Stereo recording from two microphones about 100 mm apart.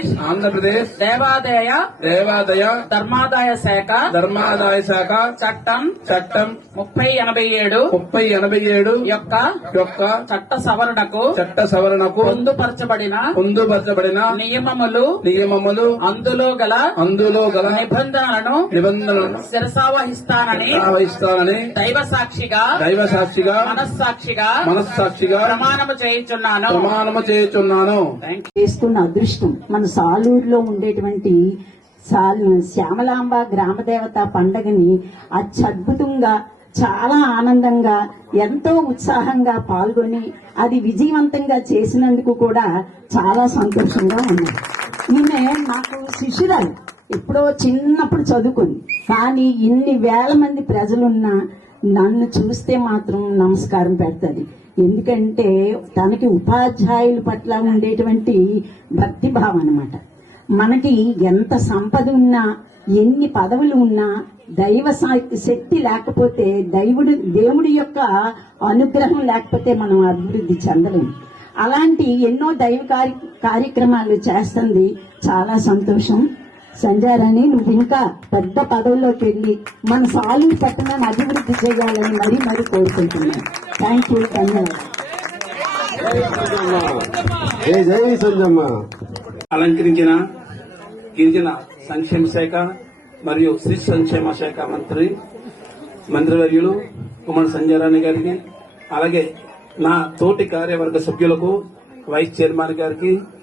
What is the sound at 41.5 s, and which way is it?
A woman's voice, 25° left (ahead or behind).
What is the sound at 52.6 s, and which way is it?
A woman's voice, 25° left (ahead or behind).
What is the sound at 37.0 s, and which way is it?
Speech, 25° left (ahead or behind).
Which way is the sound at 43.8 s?
30° left (ahead or behind).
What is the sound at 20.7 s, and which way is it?
Speech, 30° left (ahead or behind).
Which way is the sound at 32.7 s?
30° left (ahead or behind).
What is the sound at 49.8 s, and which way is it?
A woman's voice, 20° left (ahead or behind).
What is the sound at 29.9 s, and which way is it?
Speech, 30° left (ahead or behind).